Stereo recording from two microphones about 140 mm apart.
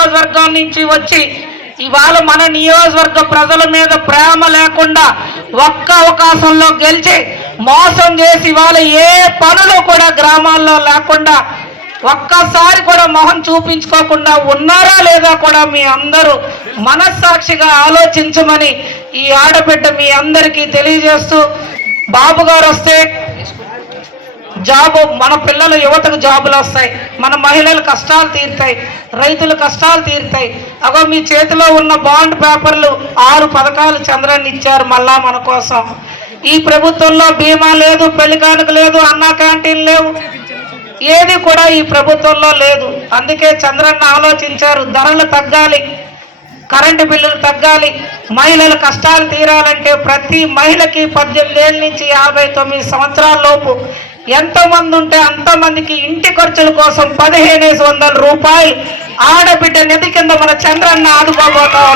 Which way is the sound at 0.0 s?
30° right (ahead or behind).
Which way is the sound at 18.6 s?
85° right.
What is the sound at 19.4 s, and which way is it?
A man's voice, 30° right (ahead or behind).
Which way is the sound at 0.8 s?
25° right (ahead or behind).